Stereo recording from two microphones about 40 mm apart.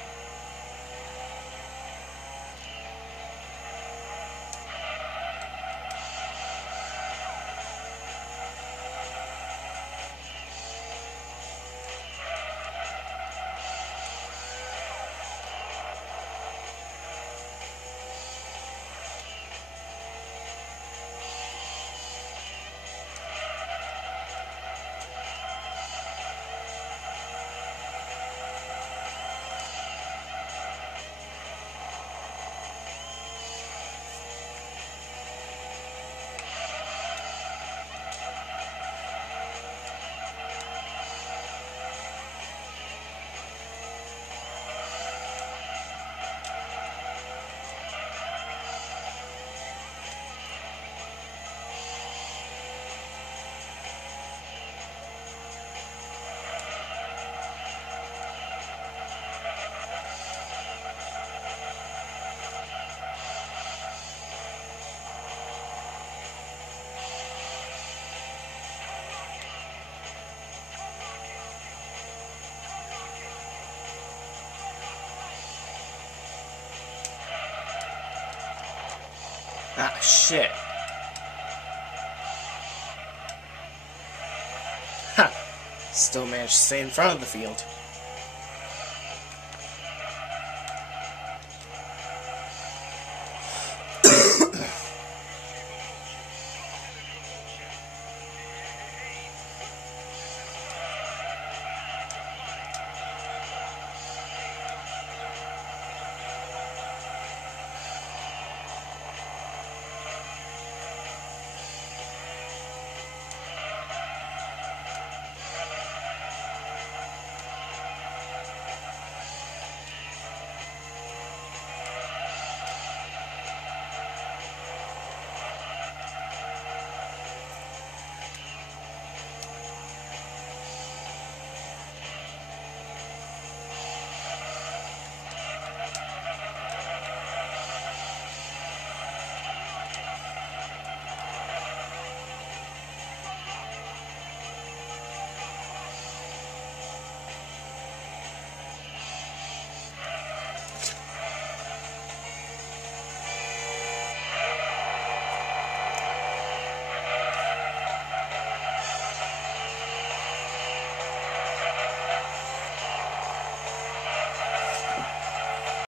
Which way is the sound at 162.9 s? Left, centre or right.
Centre.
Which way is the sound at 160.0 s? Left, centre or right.
Centre.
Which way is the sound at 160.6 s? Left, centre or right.
Centre.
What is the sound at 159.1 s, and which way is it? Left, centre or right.
Music, centre.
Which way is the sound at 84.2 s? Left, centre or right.
Centre.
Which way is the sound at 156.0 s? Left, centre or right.
Centre.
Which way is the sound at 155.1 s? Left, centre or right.
Centre.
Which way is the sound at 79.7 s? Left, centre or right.
Left.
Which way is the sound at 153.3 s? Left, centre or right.
Centre.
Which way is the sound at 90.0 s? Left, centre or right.
Centre.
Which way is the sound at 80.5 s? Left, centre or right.
Centre.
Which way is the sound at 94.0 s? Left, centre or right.
Left.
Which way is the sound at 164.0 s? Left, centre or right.
Centre.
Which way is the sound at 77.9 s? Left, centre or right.
Centre.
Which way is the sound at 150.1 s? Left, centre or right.
Centre.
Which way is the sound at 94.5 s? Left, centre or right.
Left.